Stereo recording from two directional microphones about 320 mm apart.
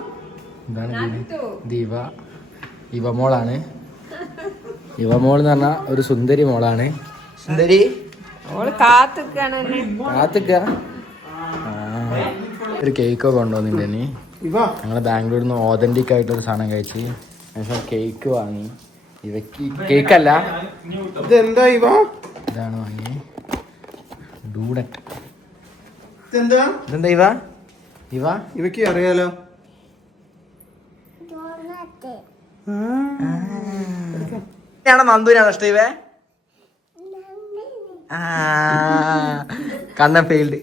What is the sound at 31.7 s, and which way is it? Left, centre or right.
Child singing, centre.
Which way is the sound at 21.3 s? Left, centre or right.
Centre.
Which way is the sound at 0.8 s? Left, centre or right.
Centre.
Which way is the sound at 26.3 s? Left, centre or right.
Left.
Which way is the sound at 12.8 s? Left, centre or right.
Centre.